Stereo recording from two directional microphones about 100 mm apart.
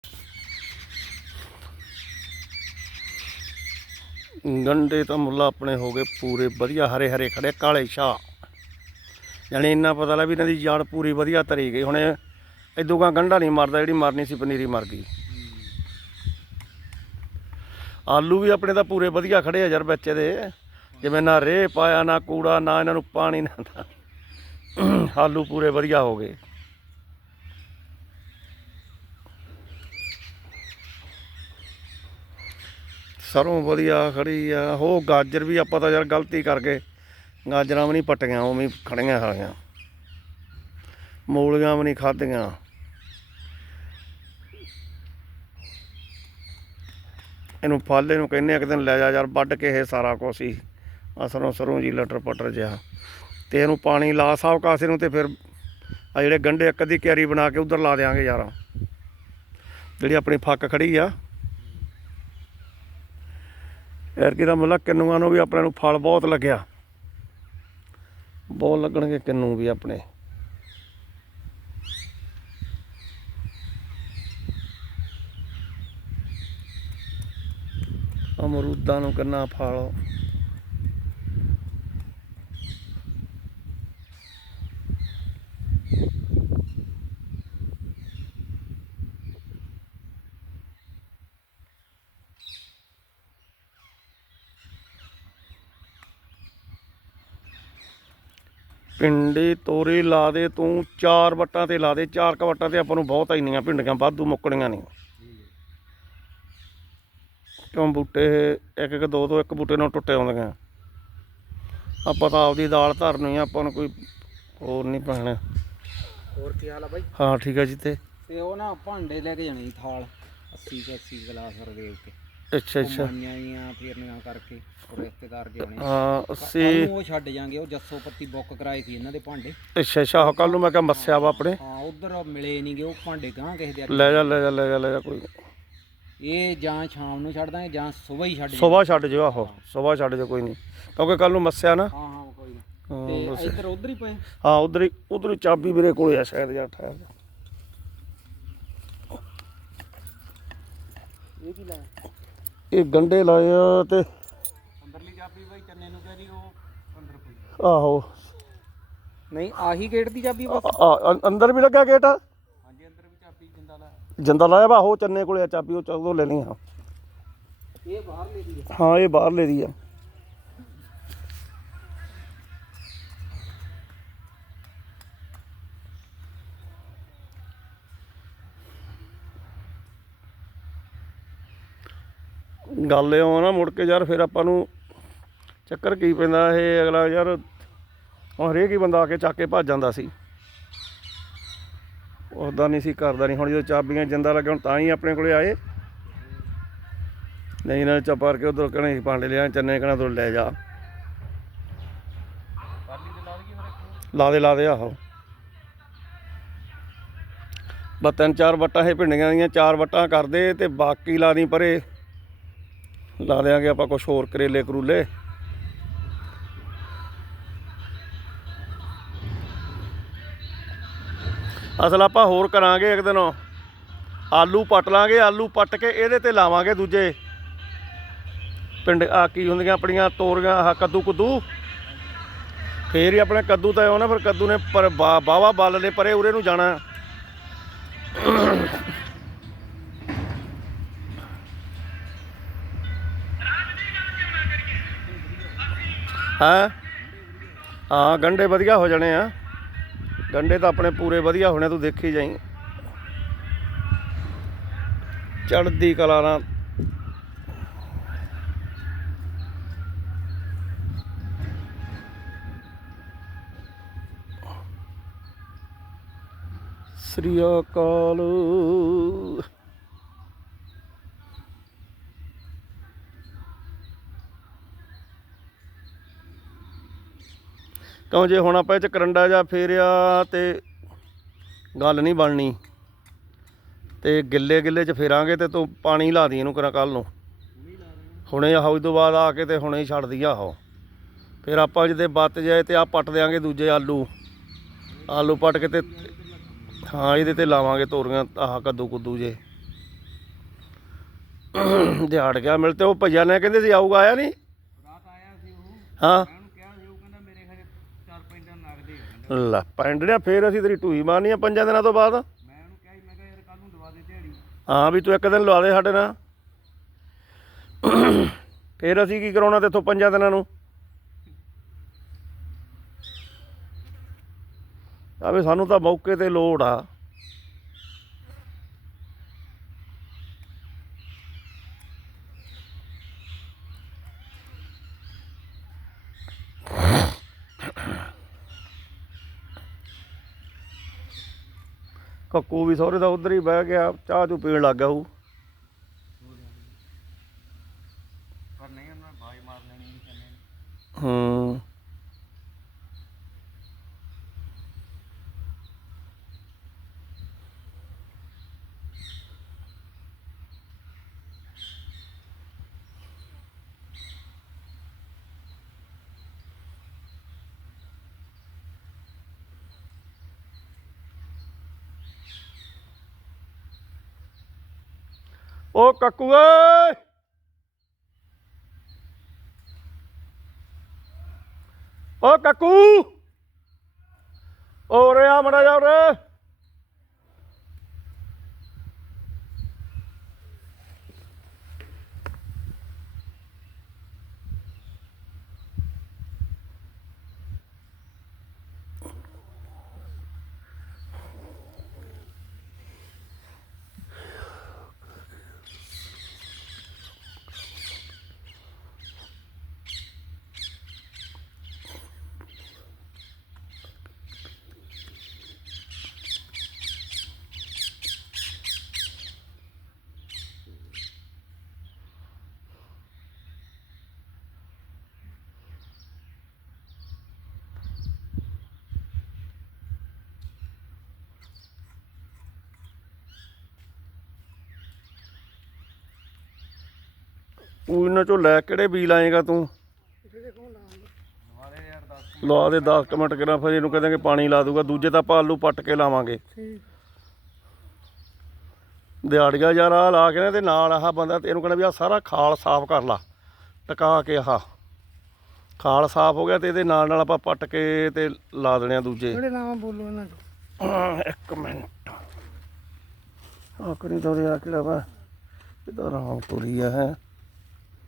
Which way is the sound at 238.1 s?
10° left (ahead or behind).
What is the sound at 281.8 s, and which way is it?
Speech, 5° right (ahead or behind).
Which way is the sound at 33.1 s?
5° left (ahead or behind).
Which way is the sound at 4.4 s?
5° left (ahead or behind).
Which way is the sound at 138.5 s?
Centre (ahead or behind).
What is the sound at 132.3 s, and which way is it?
Speech, 65° left (ahead or behind).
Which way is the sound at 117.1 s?
10° left (ahead or behind).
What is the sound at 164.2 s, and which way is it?
Speech, 35° left (ahead or behind).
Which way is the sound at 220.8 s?
60° left (ahead or behind).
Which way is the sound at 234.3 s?
15° right (ahead or behind).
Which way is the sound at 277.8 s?
Centre (ahead or behind).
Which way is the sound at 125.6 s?
5° left (ahead or behind).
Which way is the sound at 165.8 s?
40° left (ahead or behind).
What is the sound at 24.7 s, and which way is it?
Speech, 15° left (ahead or behind).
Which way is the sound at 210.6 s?
10° left (ahead or behind).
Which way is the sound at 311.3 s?
Centre (ahead or behind).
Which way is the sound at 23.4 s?
15° left (ahead or behind).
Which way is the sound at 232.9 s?
15° right (ahead or behind).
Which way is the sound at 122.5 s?
5° left (ahead or behind).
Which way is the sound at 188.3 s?
5° right (ahead or behind).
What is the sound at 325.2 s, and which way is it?
A man's voice, centre (ahead or behind).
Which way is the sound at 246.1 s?
10° left (ahead or behind).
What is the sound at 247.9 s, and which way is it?
Speech, 10° left (ahead or behind).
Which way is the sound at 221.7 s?
10° left (ahead or behind).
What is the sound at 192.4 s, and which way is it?
Speech, 15° right (ahead or behind).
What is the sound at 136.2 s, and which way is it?
Speech, 70° left (ahead or behind).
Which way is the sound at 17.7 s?
10° left (ahead or behind).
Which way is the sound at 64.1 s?
20° left (ahead or behind).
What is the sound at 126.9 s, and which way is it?
Speech, 90° left.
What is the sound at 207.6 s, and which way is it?
Speech, centre (ahead or behind).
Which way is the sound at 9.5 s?
10° left (ahead or behind).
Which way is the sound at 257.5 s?
10° left (ahead or behind).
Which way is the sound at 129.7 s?
10° left (ahead or behind).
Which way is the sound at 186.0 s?
10° right (ahead or behind).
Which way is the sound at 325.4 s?
10° left (ahead or behind).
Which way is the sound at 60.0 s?
5° right (ahead or behind).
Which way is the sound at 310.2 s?
10° right (ahead or behind).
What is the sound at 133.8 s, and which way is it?
Speech, 10° left (ahead or behind).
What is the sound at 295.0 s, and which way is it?
Speech, 5° left (ahead or behind).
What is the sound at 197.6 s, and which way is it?
Speech, 25° right (ahead or behind).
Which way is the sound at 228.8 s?
10° left (ahead or behind).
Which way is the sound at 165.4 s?
55° left (ahead or behind).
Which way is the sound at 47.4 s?
10° left (ahead or behind).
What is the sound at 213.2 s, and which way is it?
Speech, 10° left (ahead or behind).